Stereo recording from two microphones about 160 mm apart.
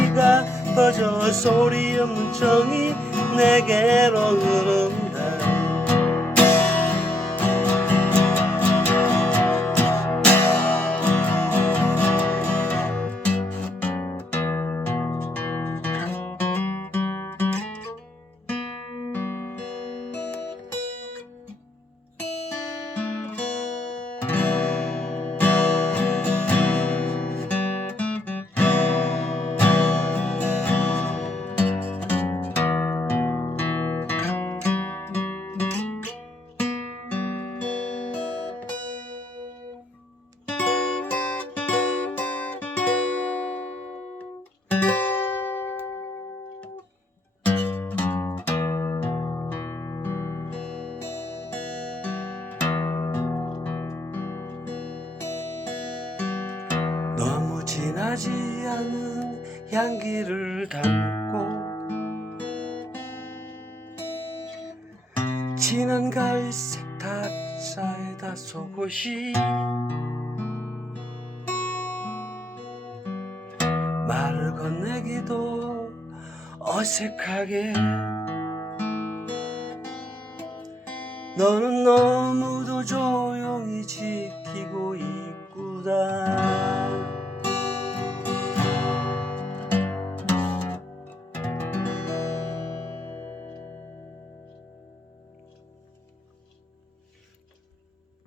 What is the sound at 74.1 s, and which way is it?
Music, 15° right (ahead or behind).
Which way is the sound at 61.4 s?
25° left (ahead or behind).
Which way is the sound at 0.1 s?
15° right (ahead or behind).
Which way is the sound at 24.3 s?
10° left (ahead or behind).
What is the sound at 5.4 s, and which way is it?
Music, 10° left (ahead or behind).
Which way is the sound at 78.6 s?
10° left (ahead or behind).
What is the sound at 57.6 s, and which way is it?
Music, 20° right (ahead or behind).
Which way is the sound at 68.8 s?
5° right (ahead or behind).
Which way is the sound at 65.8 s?
20° right (ahead or behind).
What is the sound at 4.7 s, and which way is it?
Music, 15° right (ahead or behind).